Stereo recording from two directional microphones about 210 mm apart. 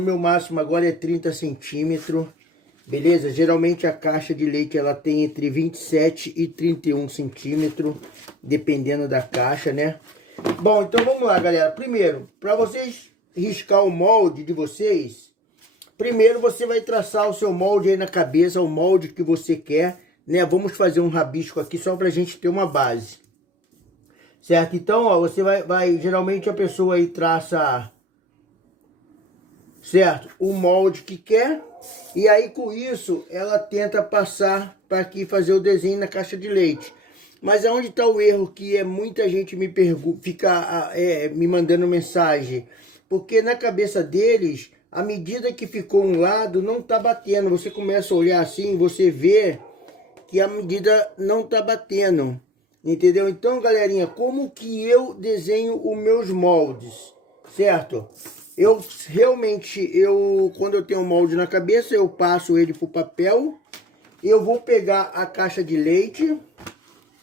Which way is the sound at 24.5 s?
35° left (ahead or behind).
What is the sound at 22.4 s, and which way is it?
Speech, 40° left (ahead or behind).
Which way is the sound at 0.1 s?
40° left (ahead or behind).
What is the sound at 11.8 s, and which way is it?
Speech, 35° left (ahead or behind).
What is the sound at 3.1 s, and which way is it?
Speech, 45° left (ahead or behind).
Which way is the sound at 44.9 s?
45° left (ahead or behind).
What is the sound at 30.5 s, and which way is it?
Speech, 40° left (ahead or behind).